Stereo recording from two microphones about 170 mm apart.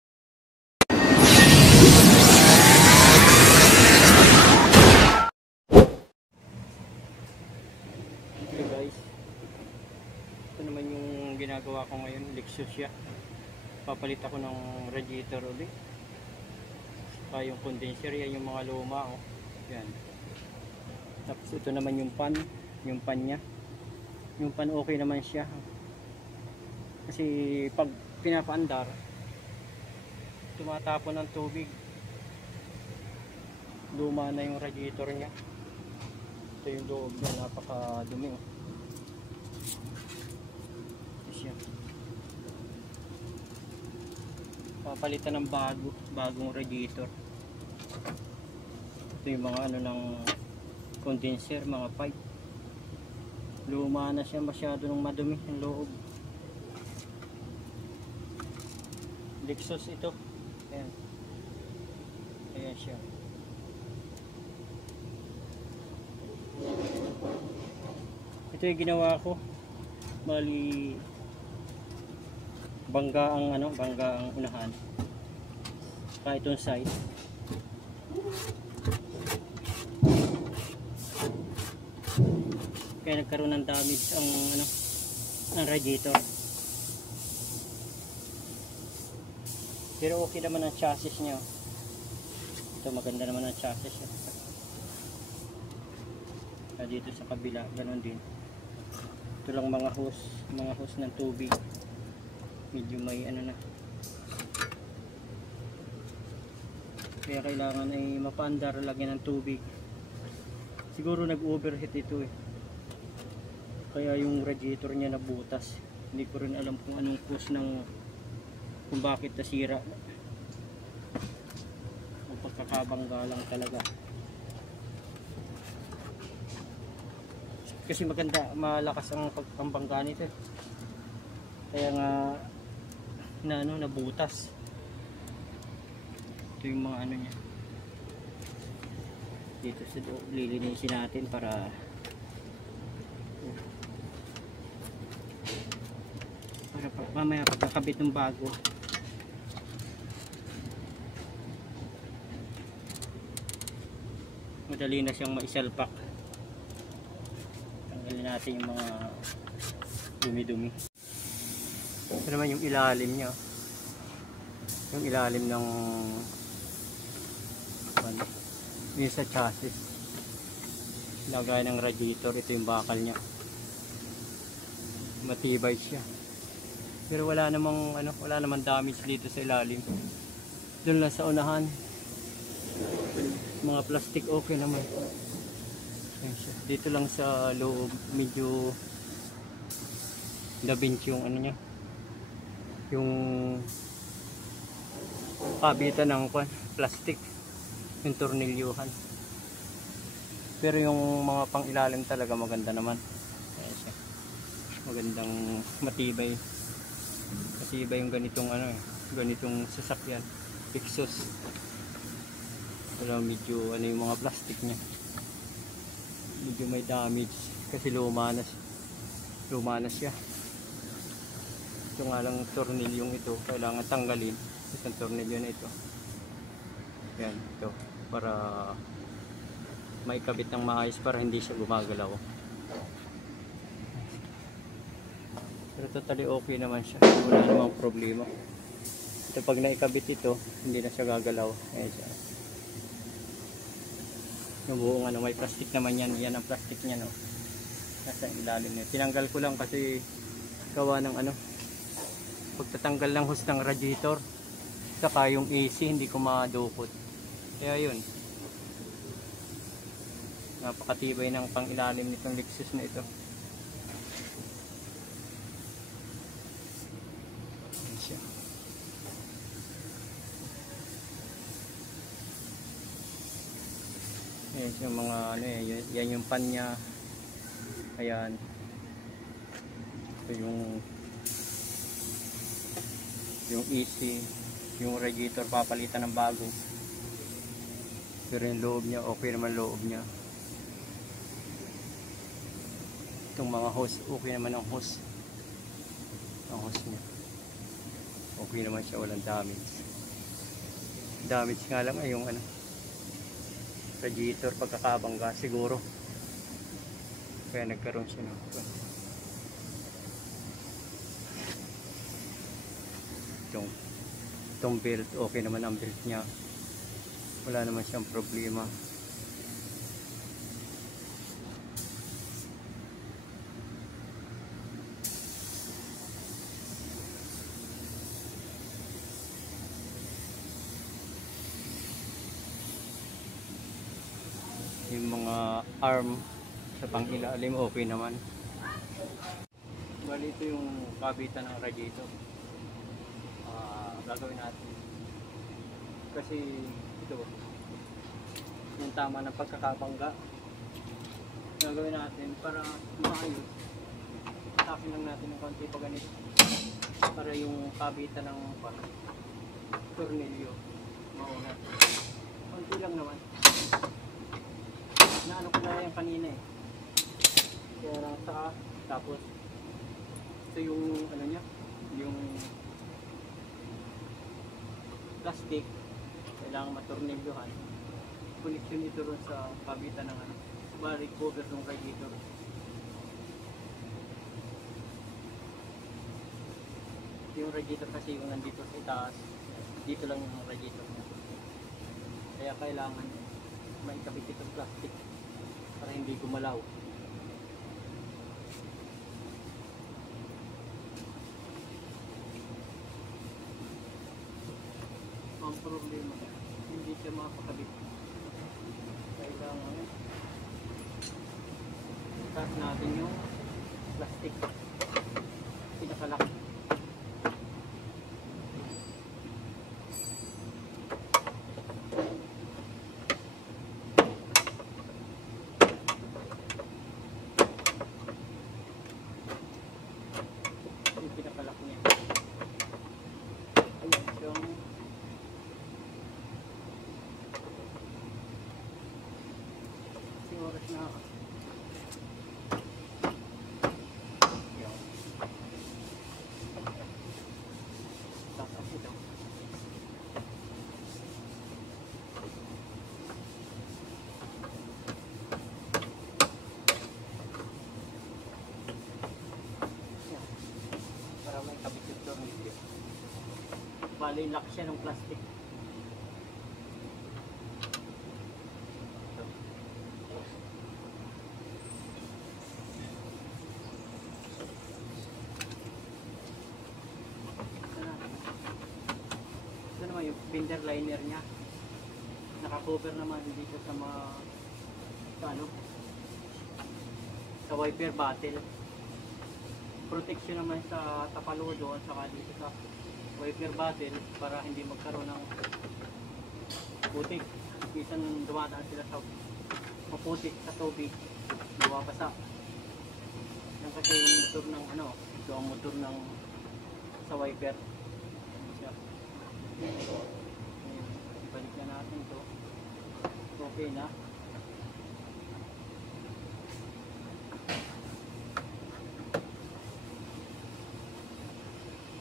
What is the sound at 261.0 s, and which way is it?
Speech, 25° left (ahead or behind).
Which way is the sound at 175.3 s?
25° left (ahead or behind).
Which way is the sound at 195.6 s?
10° left (ahead or behind).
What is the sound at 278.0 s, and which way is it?
Speech, 15° left (ahead or behind).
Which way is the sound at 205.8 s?
35° left (ahead or behind).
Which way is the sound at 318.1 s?
15° left (ahead or behind).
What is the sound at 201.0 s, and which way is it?
Speech, 15° left (ahead or behind).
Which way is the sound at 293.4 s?
20° left (ahead or behind).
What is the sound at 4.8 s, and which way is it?
Whoosh, centre (ahead or behind).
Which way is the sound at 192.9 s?
20° left (ahead or behind).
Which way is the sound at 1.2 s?
Centre (ahead or behind).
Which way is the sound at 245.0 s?
30° left (ahead or behind).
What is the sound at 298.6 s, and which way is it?
Speech, 25° left (ahead or behind).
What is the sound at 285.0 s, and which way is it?
Speech, 15° left (ahead or behind).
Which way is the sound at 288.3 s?
25° left (ahead or behind).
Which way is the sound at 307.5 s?
5° right (ahead or behind).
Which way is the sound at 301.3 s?
5° right (ahead or behind).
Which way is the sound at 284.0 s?
25° left (ahead or behind).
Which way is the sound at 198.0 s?
10° left (ahead or behind).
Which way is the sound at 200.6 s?
25° left (ahead or behind).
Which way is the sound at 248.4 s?
25° left (ahead or behind).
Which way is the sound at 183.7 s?
40° left (ahead or behind).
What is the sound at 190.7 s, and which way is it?
Speech, 40° left (ahead or behind).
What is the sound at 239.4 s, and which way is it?
Speech, 30° left (ahead or behind).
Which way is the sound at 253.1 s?
25° left (ahead or behind).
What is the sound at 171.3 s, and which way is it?
Speech, 30° left (ahead or behind).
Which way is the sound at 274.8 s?
20° left (ahead or behind).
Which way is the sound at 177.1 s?
25° left (ahead or behind).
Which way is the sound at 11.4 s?
5° left (ahead or behind).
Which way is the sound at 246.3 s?
25° left (ahead or behind).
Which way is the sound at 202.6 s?
25° left (ahead or behind).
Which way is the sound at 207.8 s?
45° left (ahead or behind).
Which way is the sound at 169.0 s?
20° left (ahead or behind).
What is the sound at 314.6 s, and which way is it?
Speech, 10° left (ahead or behind).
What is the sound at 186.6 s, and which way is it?
Speech, 30° left (ahead or behind).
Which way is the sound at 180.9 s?
35° left (ahead or behind).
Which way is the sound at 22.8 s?
15° left (ahead or behind).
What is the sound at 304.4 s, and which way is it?
Speech, 15° right (ahead or behind).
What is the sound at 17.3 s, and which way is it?
Speech, 5° left (ahead or behind).